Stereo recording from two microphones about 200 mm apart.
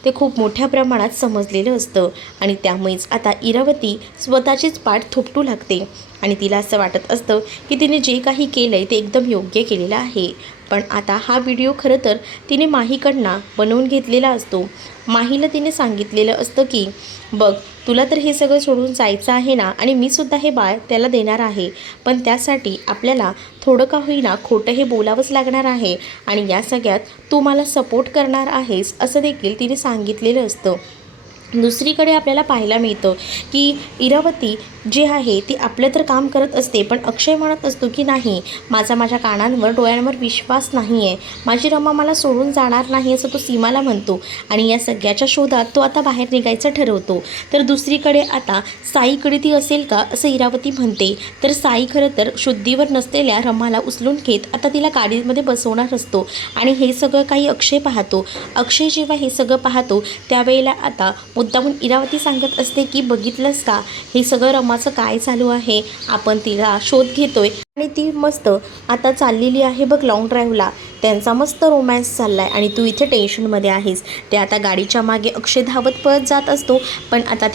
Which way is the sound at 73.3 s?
30° right (ahead or behind).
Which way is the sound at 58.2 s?
25° right (ahead or behind).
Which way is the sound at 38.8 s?
25° right (ahead or behind).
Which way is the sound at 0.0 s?
25° right (ahead or behind).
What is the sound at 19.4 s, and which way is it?
Speech, 25° right (ahead or behind).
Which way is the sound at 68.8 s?
20° right (ahead or behind).